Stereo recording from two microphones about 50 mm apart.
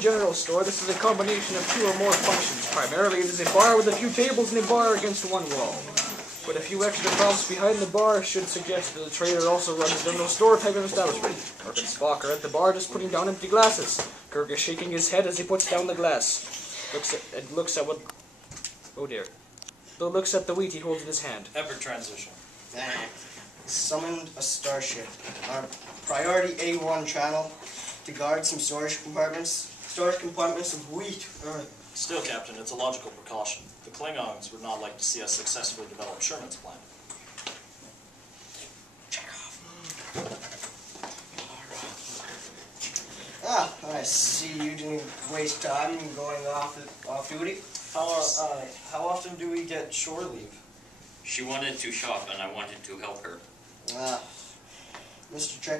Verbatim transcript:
General store, this is a combination of two or more functions. Primarily, it is a bar with a few tables and a bar against one wall. But a few extra props behind the bar should suggest that the trader also runs a general store type of establishment. Kirk and Spock are at the bar just putting down empty glasses. Kirk is shaking his head as he puts down the glass. Looks at, and looks at what... Oh dear. Though looks at the wheat he holds in his hand. Ever transition. Summoned a starship. Our priority A one channel to guard some storage compartments. Storage compartments of wheat. Uh, Still, Captain, it's a logical precaution. The Klingons would not like to see us successfully develop Sherman's plan. Check off. Ah, I see you didn't waste time going off off duty. How uh, how often do we get shore leave? She wanted to shop, and I wanted to help her. Ah, Mister Check.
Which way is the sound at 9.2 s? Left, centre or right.
Centre.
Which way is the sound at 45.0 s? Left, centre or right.
Right.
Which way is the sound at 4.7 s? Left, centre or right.
Centre.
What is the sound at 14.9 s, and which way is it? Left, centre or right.
Speech, left.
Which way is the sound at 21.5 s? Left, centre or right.
Centre.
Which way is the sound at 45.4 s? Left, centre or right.
Centre.